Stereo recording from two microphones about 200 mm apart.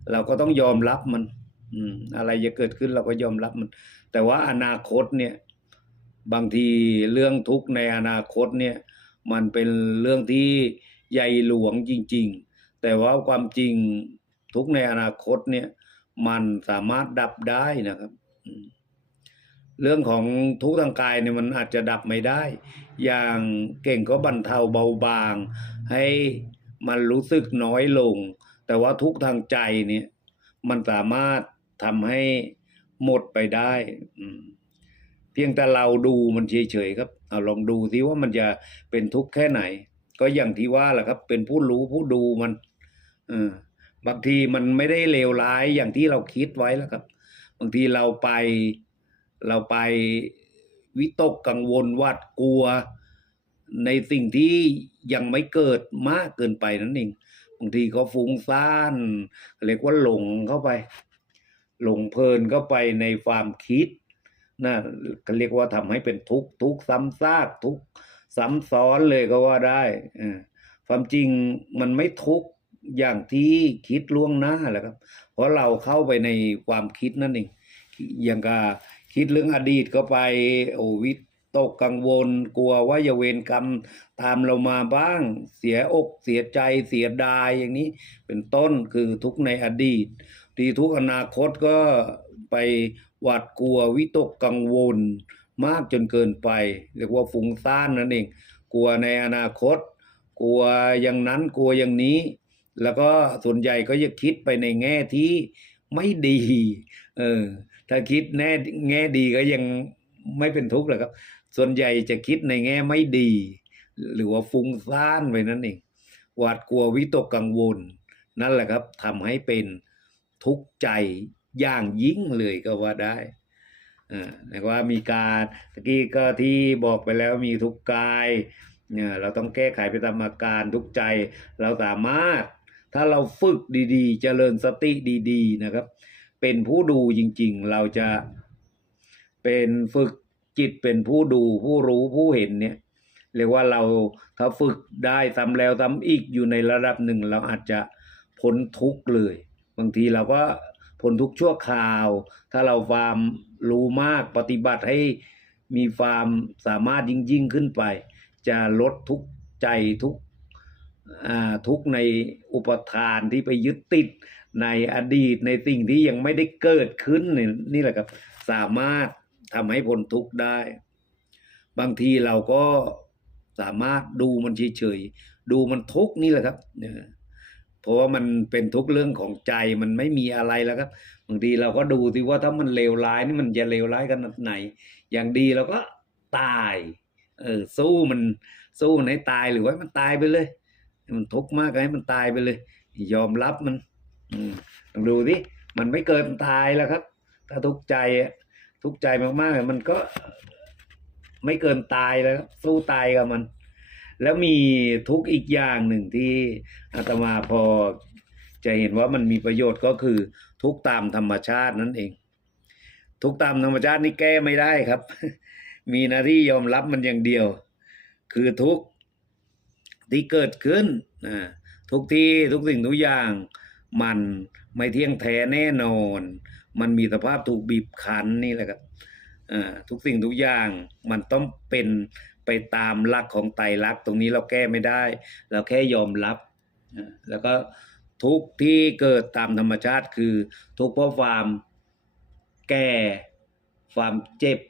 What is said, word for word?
เราก็ต้องยอมรับมันอืมอะไรจะเกิดขึ้นเราก็ยอมรับมันแต่ว่าอนาคตเนี่ยบางทีเรื่องทุกข์ในอนาคตเนี่ยมันเป็นเรื่องที่ใหญ่หลวงจริงๆแต่ว่าความจริงทุกข์ในอนาคตเนี่ยมันสามารถดับได้นะครับเรื่องของทุกข์ทางกายเนี่ยมันอาจจะดับไม่ได้อย่างเก่งก็บรรเทาเบาบางให้มันรู้สึกน้อยลงแต่ว่าทุกข์ทางใจเนี่ยมันสามารถทำให้หมดไปได้เพียงแต่เราดูมันเฉยๆครับเอาลองดูสิว่ามันจะเป็นทุกข์แค่ไหนก็อย่างที่ว่าแหละครับเป็นผู้รู้ผู้ดูมันเออบางทีมันไม่ได้เลวร้ายอย่างที่เราคิดไว้แล้วครับบางทีเราไปเราไปวิตกกังวลหวาดกลัวในสิ่งที่ยังไม่เกิดมากเกินไปนั่นเองบางทีก็ฟุ้งซ่านเรียกว่าหลงเข้าไปหลงเพลินเข้าไปในความคิดนะเขาเรียกว่าทำให้เป็นทุกข์ทุกข์ซ้ำซากทุกข์ซ้ำซ้อนเลยก็ว่าได้ความจริงมันไม่ทุกข์อย่างที่คิดล่วงหน้าแหละครับเพราะเราเข้าไปในความคิดนั่นเองอย่างกับคิดเรื่องอดีตก็ไปโอวิตกกังวลกลัวว่าจะเวรกรรมตามเรามาบ้างเสียอกเสียใจเสียดายอย่างนี้เป็นต้นคือทุกข์ในอดีตที่ทุกข์อนาคตก็ไปหวาดกลัววิตกกังวลมากจนเกินไปเรียกว่าฟุ้งซ่านนั่นเองกลัวในอนาคตกลัวอย่างนั้นกลัวอย่างนี้แล้วก็ส่วนใหญ่ก็จะคิดไปในแง่ที่ไม่ดีเออถ้าคิดแน่แง่ดีก็ยังไม่เป็นทุกข์หรอกครับส่วนใหญ่จะคิดในแง่ไม่ดีหรือว่าฟุ้งซ่านไปนั่นเองหวาดกลัววิตกกังวลนั่นแหละครับทำให้เป็นทุกข์ใจอย่างยิ่งเลยก็ว่าได้อ่าแต่ว่ามีการตะกี้ก็ที่บอกไปแล้วมีทุกข์กายเนี่ยเราต้องแก้ไขไปตามอาการทุกข์ใจเราสามารถถ้าเราฝึกดีๆเจริญสติดีๆนะครับเป็นผู้ดูจริงๆเราจะเป็นฝึกจิตเป็นผู้ดูผู้รู้ผู้เห็นเนี่ยเรียกว่าเราถ้าฝึกได้ซ้ำแล้วซ้ำอีกอยู่ในระดับหนึ่งเราอาจจะพ้นทุกข์เลยบางทีเราก็พ้นทุกข์ชั่วคราวถ้าเราความรู้มากปฏิบัติให้มีความสามารถยิ่งยิ่งขึ้นไปจะลดทุกข์ใจทุกอ่าทุกข์ในอุปทานที่ไปยึดติดในอดีตในสิ่งที่ยังไม่ได้เกิดขึ้นนี่แหละครับสามารถทำให้พ้นทุกข์ได้บางทีเราก็สามารถดูมันเฉยๆดูมันทุกข์นี่แหละครับเนี่ยเพราะว่ามันเป็นทุกเรื่องของใจมันไม่มีอะไรแล้วครับบางทีเราก็ดูสิว่าถ้ามันเลวร้ายนี่มันจะเลวร้ายขนาดไหนอย่างดีเราก็ตายเออสู้มันสู้มันให้ตายหรือว่ามันตายไปเลยมันทุกข์มากให้มันตายไปเลยยอมรับมันอืมลองดูสิมันไม่เกินตายแล้วครับถ้าทุกข์ใจทุกข์ใจมากๆมันก็ไม่เกินตายแล้วครับสู้ตายกับมันแล้วมีทุกข์อีกอย่างหนึ่งที่อาตมาพอจะเห็นว่ามันมีประโยชน์ก็คือทุกข์ตามธรรมชาตินั่นเองทุกข์ตามธรรมชาตินี่แก้ไม่ได้ครับมีหน้าที่ยอมรับมันอย่างเดียวคือทุกข์ที่เกิดขึ้นนะทุกที่ทุกสิ่งทุกอย่างมันไม่เที่ยงแท้แน่นอนมันมีสภาพถูกบีบคั้นนี่แหละครับทุกสิ่งทุกอย่างมันต้องเป็นไปตามหลักของไตรลักษณ์ตรงนี้เราแก้ไม่ได้เราแค่ยอมรับแล้วก็ทุกที่เกิดตามธรรมชาติคือทุกเพราะความแก่ความเจ็บ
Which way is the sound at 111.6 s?
50° left (ahead or behind).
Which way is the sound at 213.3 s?
45° left (ahead or behind).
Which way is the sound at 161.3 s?
40° left (ahead or behind).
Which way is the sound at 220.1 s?
50° left (ahead or behind).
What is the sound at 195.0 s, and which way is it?
Speech, 40° left (ahead or behind).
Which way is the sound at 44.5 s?
50° left (ahead or behind).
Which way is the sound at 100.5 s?
45° left (ahead or behind).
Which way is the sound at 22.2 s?
50° left (ahead or behind).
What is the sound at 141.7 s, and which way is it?
Speech, 40° left (ahead or behind).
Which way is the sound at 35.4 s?
45° left (ahead or behind).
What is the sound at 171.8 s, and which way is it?
A man's voice, 45° left (ahead or behind).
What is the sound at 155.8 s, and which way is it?
Speech, 40° left (ahead or behind).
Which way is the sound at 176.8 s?
45° left (ahead or behind).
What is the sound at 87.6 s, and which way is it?
Speech, 65° left (ahead or behind).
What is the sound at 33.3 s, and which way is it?
Speech, 40° left (ahead or behind).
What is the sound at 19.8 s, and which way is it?
Speech, 50° left (ahead or behind).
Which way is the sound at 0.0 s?
45° left (ahead or behind).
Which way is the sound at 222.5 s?
55° left (ahead or behind).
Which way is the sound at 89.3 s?
45° left (ahead or behind).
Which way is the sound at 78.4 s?
45° left (ahead or behind).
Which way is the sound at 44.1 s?
50° left (ahead or behind).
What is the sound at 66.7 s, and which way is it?
Speech, 35° left (ahead or behind).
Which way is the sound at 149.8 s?
35° left (ahead or behind).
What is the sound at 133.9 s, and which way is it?
Speech, 40° left (ahead or behind).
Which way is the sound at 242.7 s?
45° left (ahead or behind).